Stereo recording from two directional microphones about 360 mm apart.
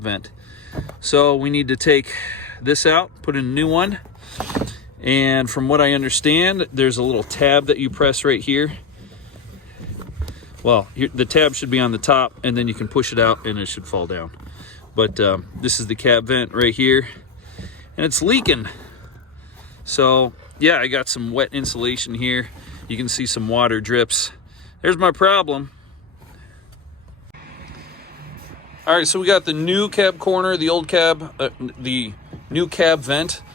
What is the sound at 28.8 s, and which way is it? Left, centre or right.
Speech, centre.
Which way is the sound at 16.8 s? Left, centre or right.
Centre.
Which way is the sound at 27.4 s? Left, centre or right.
Right.